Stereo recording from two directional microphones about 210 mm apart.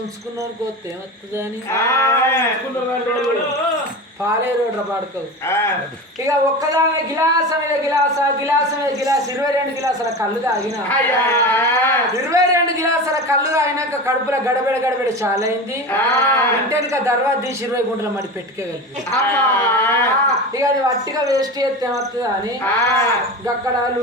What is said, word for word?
ఉంచుకున్నాను కోస్తే ఏమవుతుంది అని పాలే రోడ్ల పాడుకోవు. ఇక ఒక్కదాని గిలాస మీద గిలాస గిలాస మీద గిలాస్ ఇరవై రెండు గిలాసుల కళ్ళు తాగిన ఇరవై రెండు గిలాసుల కళ్ళు తాగినాక కడుపులో గడబెడ గడబెడ చాలా అయింది. ఇంటెనక దర్వాజ తీసి ఇరవై గుంటల మడి పెట్టుకోగలిగి ఇక అది వట్టిగా వేస్ట్ చేస్తే ఏమవుతుంది అని అక్కడ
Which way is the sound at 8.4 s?
15° right (ahead or behind).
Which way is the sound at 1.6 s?
15° left (ahead or behind).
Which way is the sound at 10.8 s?
10° left (ahead or behind).